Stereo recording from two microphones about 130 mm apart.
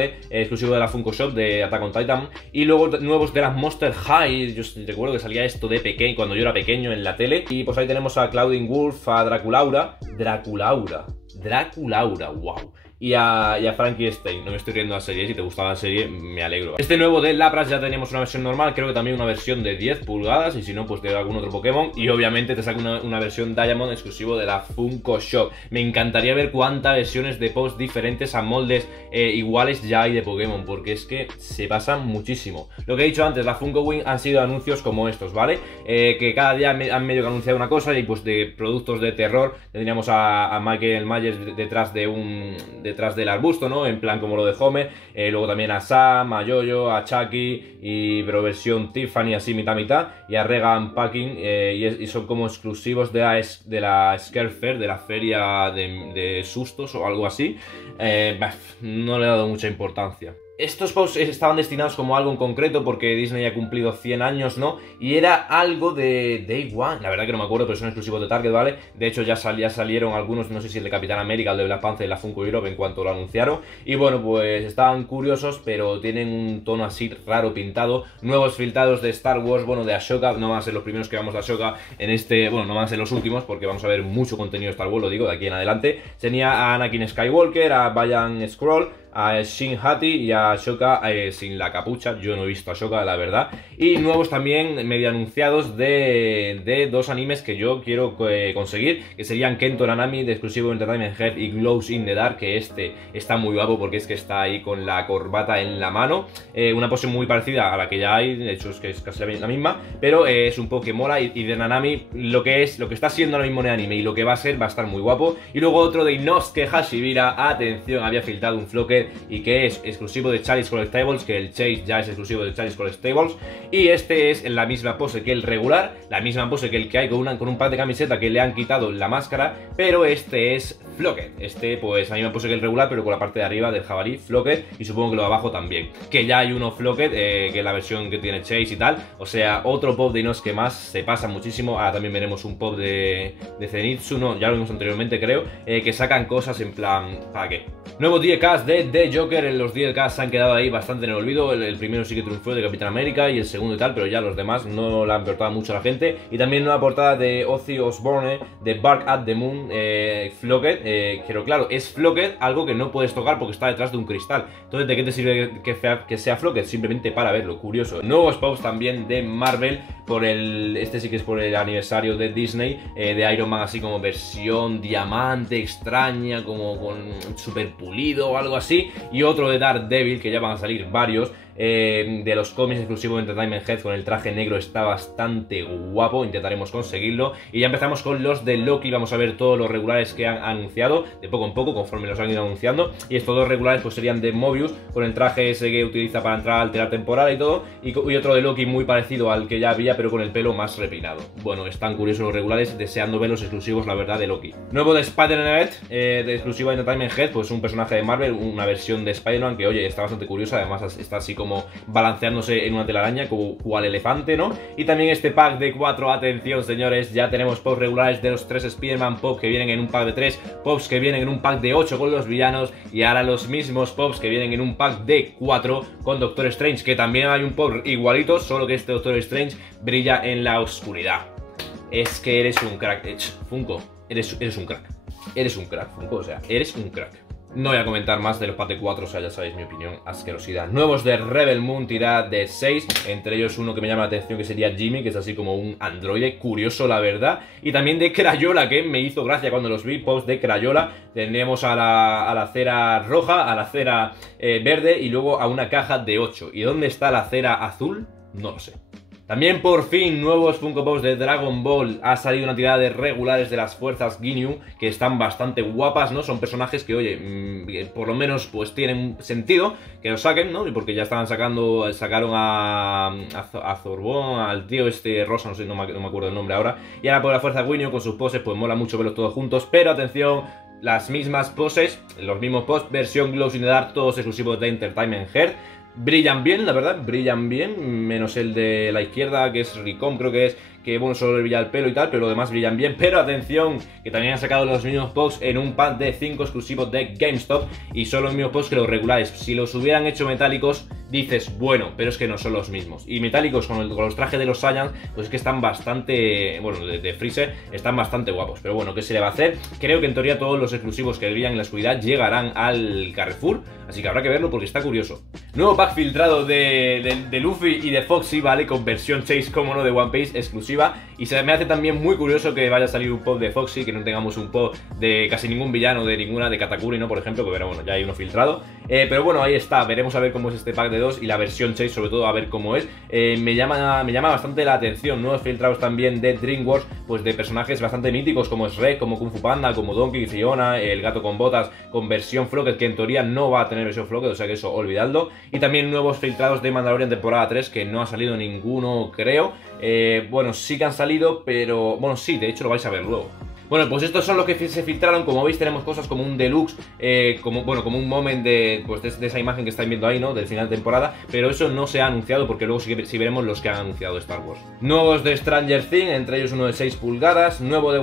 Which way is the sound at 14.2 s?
Centre (ahead or behind).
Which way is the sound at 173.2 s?
15° right (ahead or behind).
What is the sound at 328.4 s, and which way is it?
Speech, 15° right (ahead or behind).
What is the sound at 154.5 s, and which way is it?
Speech, 25° right (ahead or behind).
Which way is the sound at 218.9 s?
Centre (ahead or behind).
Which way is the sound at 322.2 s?
10° right (ahead or behind).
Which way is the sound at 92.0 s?
10° right (ahead or behind).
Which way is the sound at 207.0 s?
10° right (ahead or behind).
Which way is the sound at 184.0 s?
15° right (ahead or behind).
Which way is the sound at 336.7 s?
Centre (ahead or behind).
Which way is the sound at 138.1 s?
10° right (ahead or behind).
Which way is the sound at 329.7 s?
Centre (ahead or behind).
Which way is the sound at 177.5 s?
10° right (ahead or behind).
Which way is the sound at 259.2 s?
10° right (ahead or behind).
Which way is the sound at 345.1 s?
15° right (ahead or behind).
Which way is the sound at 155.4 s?
10° right (ahead or behind).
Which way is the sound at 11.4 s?
10° right (ahead or behind).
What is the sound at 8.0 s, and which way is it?
A man's voice, 20° right (ahead or behind).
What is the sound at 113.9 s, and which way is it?
Speech, 15° right (ahead or behind).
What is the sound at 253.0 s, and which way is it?
Speech, 15° right (ahead or behind).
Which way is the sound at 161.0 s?
15° right (ahead or behind).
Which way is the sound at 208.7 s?
15° right (ahead or behind).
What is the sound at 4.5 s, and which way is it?
A man's voice, centre (ahead or behind).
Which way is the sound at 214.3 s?
15° right (ahead or behind).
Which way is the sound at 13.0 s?
15° right (ahead or behind).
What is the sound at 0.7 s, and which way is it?
A man's voice, centre (ahead or behind).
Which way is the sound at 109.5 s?
15° right (ahead or behind).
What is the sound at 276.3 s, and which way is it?
Speech, 10° right (ahead or behind).